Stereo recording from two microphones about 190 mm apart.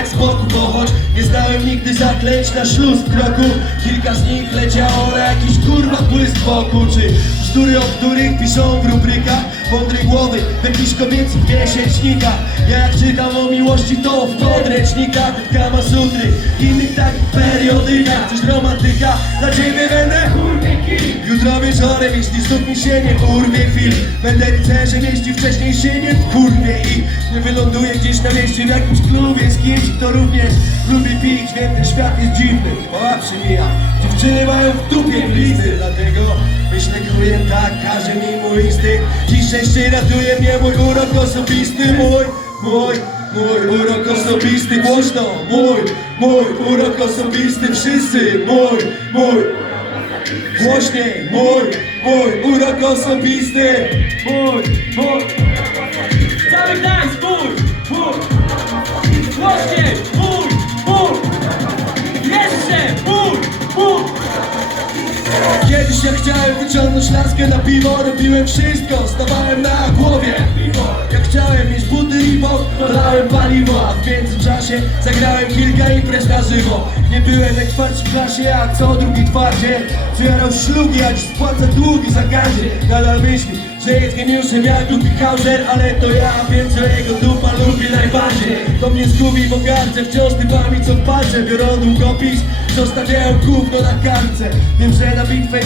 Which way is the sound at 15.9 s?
40° left (ahead or behind).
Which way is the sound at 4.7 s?
30° left (ahead or behind).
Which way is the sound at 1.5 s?
40° left (ahead or behind).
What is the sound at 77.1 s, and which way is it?
Music, 30° left (ahead or behind).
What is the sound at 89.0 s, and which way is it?
Music, 35° left (ahead or behind).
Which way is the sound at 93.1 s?
35° left (ahead or behind).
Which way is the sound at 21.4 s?
40° left (ahead or behind).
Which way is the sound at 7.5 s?
25° left (ahead or behind).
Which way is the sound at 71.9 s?
35° left (ahead or behind).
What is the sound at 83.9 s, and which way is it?
Music, 30° left (ahead or behind).